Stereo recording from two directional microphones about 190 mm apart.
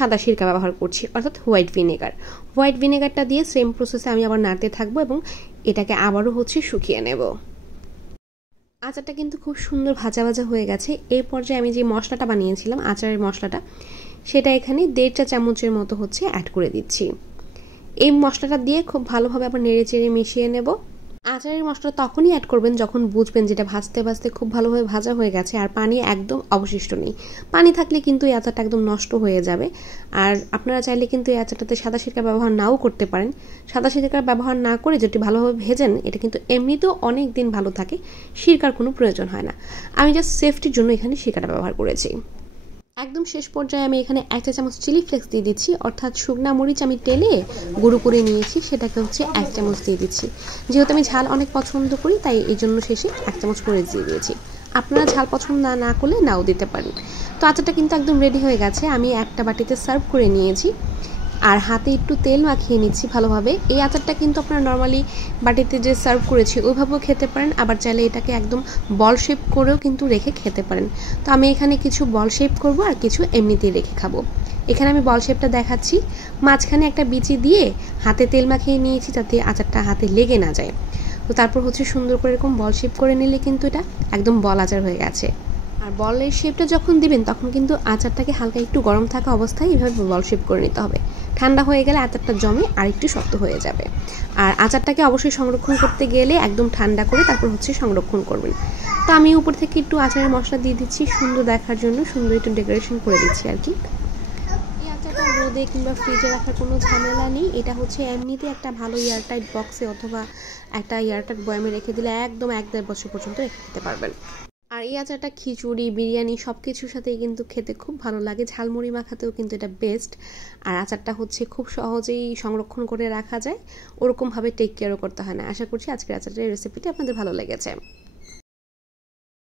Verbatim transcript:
সাদা সিরকা ব্যবহার করছি অর্থাৎ হোয়াইট ভিনেগার। হোয়াইট ভিনেগারটা দিয়ে সেম প্রসেসে আমি আবার নাড়তে থাকবো এবং এটাকে আবারও হচ্ছে শুকিয়ে নেব। আচারটা কিন্তু খুব সুন্দর ভাজা ভাজা হয়ে গেছে। এই পর্যায়ে আমি যে মশলাটা বানিয়েছিলাম আচারের মশলাটা, সেটা এখানে দেড় চা চামচের মতো হচ্ছে অ্যাড করে দিচ্ছি। এই মশলাটা দিয়ে খুব ভালোভাবে আবার নেড়ে চেড়ে মিশিয়ে নেব। আচারের মশলা তখনই অ্যাড করবেন যখন বুঝবেন যেটা ভাজতে ভাজতে খুব ভালোভাবে ভাজা হয়ে গেছে আর পানি একদম অবশিষ্ট নেই। পানি থাকলে কিন্তু এই আচারটা একদম নষ্ট হয়ে যাবে। আর আপনারা চাইলে কিন্তু এই আচারটাতে সাদা সিরকা ব্যবহার নাও করতে পারেন। সাদা সিরকা ব্যবহার না করে যদি ভালোভাবে ভেজেন এটা কিন্তু এমনিতেও অনেক দিন ভালো থাকে, সিরকার কোনো প্রয়োজন হয় না। আমি জাস্ট সেফটির জন্য এখানে সিরকাটা ব্যবহার করেছি। একদম শেষ পর্যায়ে আমি এখানে এক চা চামচ চিলি ফ্লেক্স দিয়ে দিচ্ছি, অর্থাৎ শুকনা মরিচ আমি টেলে গুঁড়ো করে নিয়েছি, সেটাকে হচ্ছে এক চামচ দিয়ে দিচ্ছি। যেহেতু আমি ঝাল অনেক পছন্দ করি তাই এই জন্য শেষে এক চামচ মরিচ দিয়ে দিয়েছি। আপনারা ঝাল পছন্দ না না করলে নাও দিতে পারেন। তো আচারটা কিন্তু একদম রেডি হয়ে গেছে। আমি একটা বাটিতে সার্ভ করে নিয়েছি আর হাতে একটু তেল মাখিয়ে নিচ্ছি ভালোভাবে। এই আচারটা কিন্তু আপনারা নর্মালি বাটিতে যে সার্ভ করেছি ওইভাবেও খেতে পারেন, আবার চাইলে এটাকে একদম বল শেপ করেও কিন্তু রেখে খেতে পারেন। তো আমি এখানে কিছু বল শেপ করব আর কিছু এমনিতেই রেখে খাবো। এখানে আমি বল শেপটা দেখাচ্ছি। মাঝখানে একটা বিচি দিয়ে হাতে তেল মাখিয়ে নিয়েছি যাতে আচারটা হাতে লেগে না যায়। তো তারপর হচ্ছে সুন্দর করে এরকম বল শেপ করে নিলে কিন্তু এটা একদম বল আচার হয়ে গেছে। আর বলের শেপটা যখন দিবেন তখন কিন্তু আচারটাকে হালকা একটু গরম থাকা অবস্থায় এইভাবে বল শেপ করে নিতে হবে। ঠান্ডা হয়ে গেলে আচারটা জমে আর একটু শক্ত হয়ে যাবে। আর আচারটাকে অবশ্যই সংরক্ষণ করতে গেলে একদম ঠান্ডা করে তারপর হচ্ছে সংরক্ষণ করবেন। তো আমি উপর থেকে একটু আচারের মশলা দিয়ে দিচ্ছি সুন্দর দেখার জন্য, সুন্দর একটু ডেকোরেশন করে দিচ্ছি আর কি। এই আচারটা রোদে কিংবা ফ্রিজে রাখার কোনো ঝামেলা নেই। এটা হচ্ছে এমনিতে একটা ভালো এয়ারটাইট বক্সে অথবা একটা এয়ারটাইট বয়ামে রেখে দিলে একদম এক দেড় বছর পর্যন্ত রেখে দিতে পারবেন। আর এই আচারটা খিচুড়ি, বিরিয়ানি সব কিছুর সাথেই কিন্তু খেতে খুব ভালো লাগে। ঝালমুড়ি মাখাতেও কিন্তু এটা বেস্ট। আর আচারটা হচ্ছে খুব সহজেই সংরক্ষণ করে রাখা যায়, ওরকমভাবে টেক কেয়ারও করতে হয় না। আশা করছি আজকের আচারের রেসিপিটি আপনাদের ভালো লেগেছে।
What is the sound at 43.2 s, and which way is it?
A woman's voice, 20° right (ahead or behind).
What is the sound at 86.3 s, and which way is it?
A woman's voice, 15° right (ahead or behind).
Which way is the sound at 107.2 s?
20° right (ahead or behind).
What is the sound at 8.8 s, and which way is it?
A woman's voice, 15° right (ahead or behind).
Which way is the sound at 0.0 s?
15° right (ahead or behind).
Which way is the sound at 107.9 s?
20° right (ahead or behind).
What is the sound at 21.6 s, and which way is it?
Speech, 20° right (ahead or behind).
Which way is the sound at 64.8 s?
15° right (ahead or behind).